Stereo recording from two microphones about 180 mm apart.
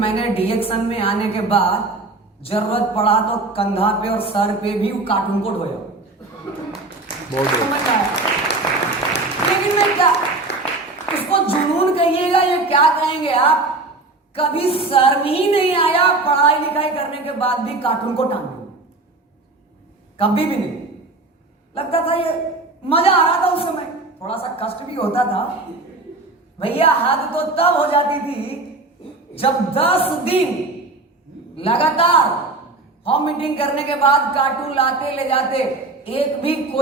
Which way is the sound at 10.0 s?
30° left (ahead or behind).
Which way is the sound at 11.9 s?
30° left (ahead or behind).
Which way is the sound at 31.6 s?
30° left (ahead or behind).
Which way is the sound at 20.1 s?
30° left (ahead or behind).